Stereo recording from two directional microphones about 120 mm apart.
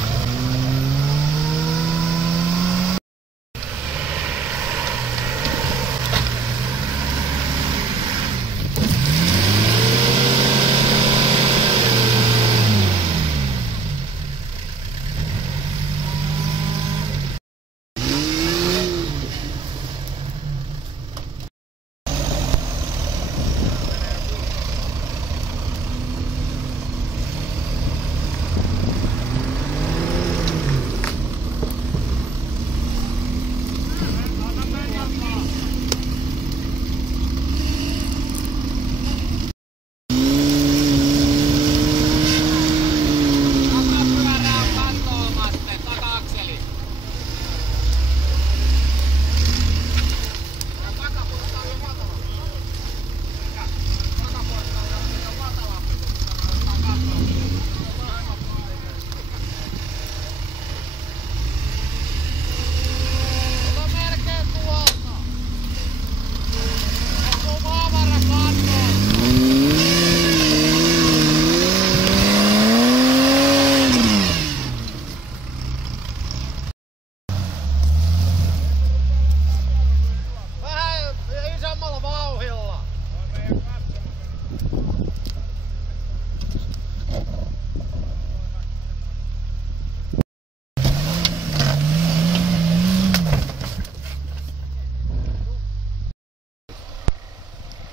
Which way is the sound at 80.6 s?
Centre (ahead or behind).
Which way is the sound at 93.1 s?
20° right (ahead or behind).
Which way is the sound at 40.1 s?
40° right (ahead or behind).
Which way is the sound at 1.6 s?
10° left (ahead or behind).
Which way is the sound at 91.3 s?
20° right (ahead or behind).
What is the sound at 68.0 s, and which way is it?
Vehicle, 25° right (ahead or behind).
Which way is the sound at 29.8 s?
10° left (ahead or behind).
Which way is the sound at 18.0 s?
30° right (ahead or behind).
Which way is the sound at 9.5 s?
45° right (ahead or behind).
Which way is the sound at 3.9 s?
10° right (ahead or behind).